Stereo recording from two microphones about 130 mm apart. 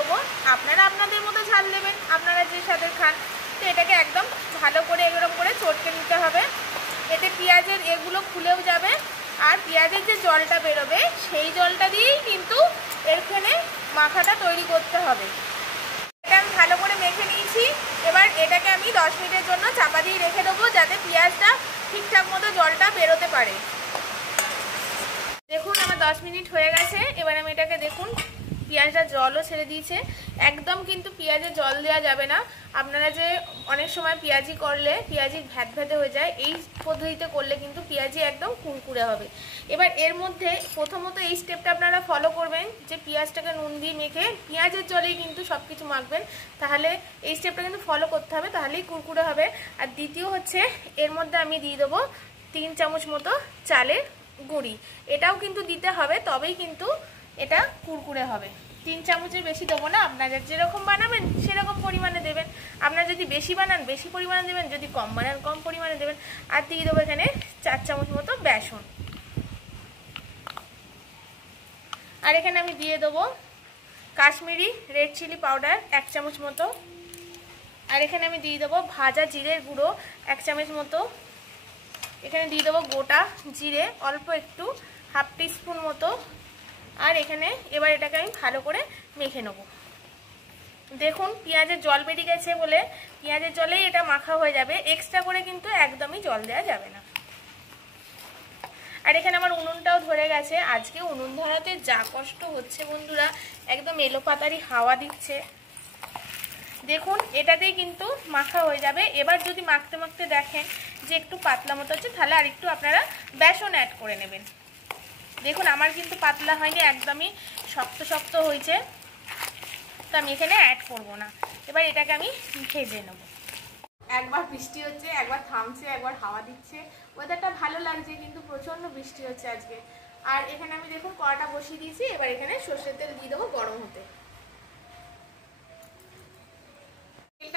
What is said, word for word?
লবণ আপনারা আপনাদের মতো ঝাল দেবেন, আপনারা যে স্বাদের খান। তো এটাকে একদম ভালো করে এরকম করে চটকে নিতে হবে। এতে পেঁয়াজের এগুলো খুলেও যাবে, আর পেঁয়াজের যে জলটা বেরোবে সেই জলটা দিয়েই কিন্তু এখানে মাখাটা তৈরি করতে হবে। এটা আমি ভালো করে মেখে নিয়েছি। এবার এটাকে আমি দশ মিনিটের জন্য চাপা দিয়ে রেখে দেবো, যাতে পেঁয়াজটা ঠিকঠাক মতো জলটা বেরোতে পারে। দেখুন আমার দশ মিনিট হয়ে গেছে। এবার আমি এটাকে দেখুন পেঁয়াজটা জলও ছেড়ে দিয়েছে। একদম কিন্তু পেঁয়াজে জল দেওয়া যাবে না। আপনারা যে অনেক সময় পেঁয়াজি করলে পেঁয়াজি ভ্যাট ভ্যাটে হয়ে যায়, এই পদ্ধতিতে করলে কিন্তু পেঁয়াজি একদম কুরকুরে হবে। এবার এর মধ্যে প্রথমত এই স্টেপটা আপনারা ফলো করবেন যে পেঁয়াজটাকে নুন দিয়ে মেখে পেঁয়াজের জলেই কিন্তু সব কিছু মাখবেন, তাহলে এই স্টেপটা কিন্তু ফলো করতে হবে, তাহলেই কুরকুরে হবে। আর দ্বিতীয় হচ্ছে এর মধ্যে আমি দিয়ে দেবো তিন চামচ মতো চালের গুঁড়ি, এটাও কিন্তু দিতে হবে, তবেই কিন্তু এটা কুরকুরে হবে। তিন চামচের বেশি দেবো না, আপনারা যেরকম বানাবেন সেরকম পরিমাণে দেবেন। আপনারা যদি বেশি বানান বেশি পরিমাণে দেবেন, যদি কম বানান কম পরিমাণে দেবেন। আর দিয়ে দেবো এখানে চার চামচ মতো বেসন, আর এখানে আমি দিয়ে দেবো কাশ্মীরি রেড চিলি পাউডার এক চামচ মতো, আর এখানে আমি দিয়ে দেবো ভাজা জিরের গুঁড়ো এক চামচ মতো, এখানে দিয়ে দেবো গোটা জিরে অল্প একটু হাফ টিস্পুন মতো, আর এখানে এবার এটাকে আমি ভালো করে মেখে নেব। দেখুন পেঁয়াজের জল বেরিয়ে গেছে বলে পেঁয়াজের জলেই এটা মাখা হয়ে যাবে, এক্সট্রা করে কিন্তু একদমই জল দেওয়া যাবে না। আর এখানে আমার উনুনটাও ধরে গেছে। আজকে উনুন ধরাতে যা কষ্ট হচ্ছে বন্ধুরা, একদম এলোপাতারি হাওয়া দিচ্ছে। দেখুন এটাতেই কিন্তু মাখা হয়ে যাবে। এবার যদি মাখতে মাখতে দেখেন যে একটু পাতলা মতো হচ্ছে, তাহলে আর একটু আপনারা বেসন অ্যাড করে নেবেন। দেখুন আমার কিন্তু পাতলা হয়নি, একদমই শক্ত শক্ত হয়েছে, তো আমি এখানে অ্যাড করব না। এবার এটাকে আমি ভেজে নেব। একবার বৃষ্টি হচ্ছে, একবার থামছে, একবার হাওয়া দিচ্ছে, ওয়েদারটা ভালো লাগছে, কিন্তু প্রচণ্ড বৃষ্টি হচ্ছে আজকে। আর এখানে আমি দেখুন কড়াটা বসিয়ে দিয়েছি। এবার এখানে সর্ষের তেল দিয়ে দেবো গরম হতে। তেলটা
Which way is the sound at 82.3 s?
30° right (ahead or behind).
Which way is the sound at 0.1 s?
25° left (ahead or behind).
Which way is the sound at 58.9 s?
30° right (ahead or behind).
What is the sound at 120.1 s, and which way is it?
Speech, 25° right (ahead or behind).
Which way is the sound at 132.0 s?
75° left (ahead or behind).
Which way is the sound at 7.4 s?
15° left (ahead or behind).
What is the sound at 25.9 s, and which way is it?
A woman's voice, 25° right (ahead or behind).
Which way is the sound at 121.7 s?
25° right (ahead or behind).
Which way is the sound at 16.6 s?
20° left (ahead or behind).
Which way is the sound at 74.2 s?
15° right (ahead or behind).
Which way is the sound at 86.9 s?
30° right (ahead or behind).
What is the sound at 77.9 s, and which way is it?
A woman's voice, 40° right (ahead or behind).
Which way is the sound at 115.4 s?
20° right (ahead or behind).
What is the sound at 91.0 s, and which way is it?
A woman's voice, 10° right (ahead or behind).